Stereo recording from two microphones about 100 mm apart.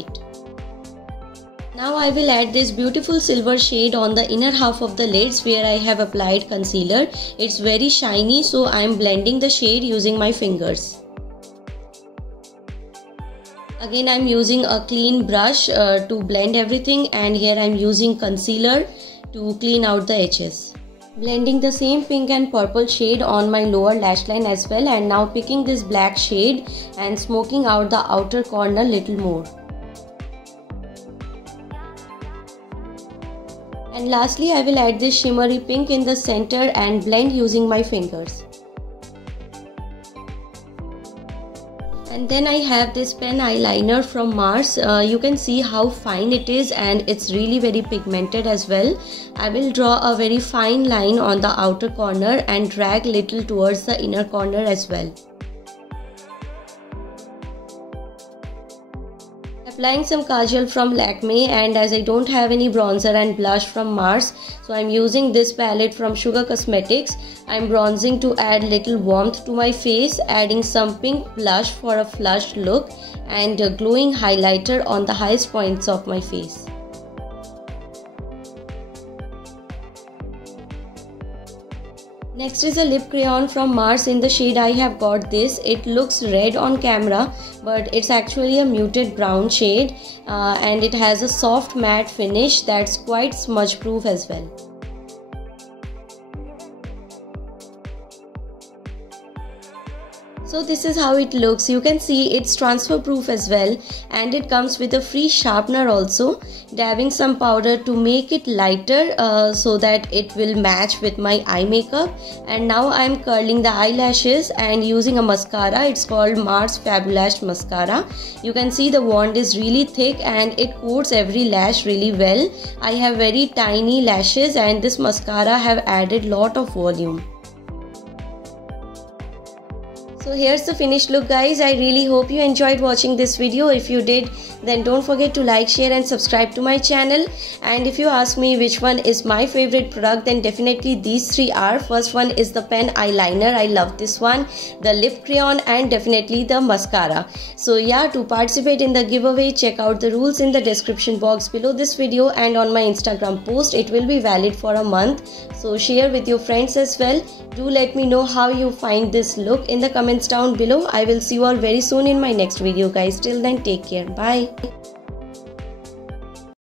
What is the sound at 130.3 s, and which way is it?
A woman's voice, 35° right (ahead or behind).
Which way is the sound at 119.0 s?
40° right (ahead or behind).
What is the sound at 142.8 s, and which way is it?
Speech, 40° right (ahead or behind).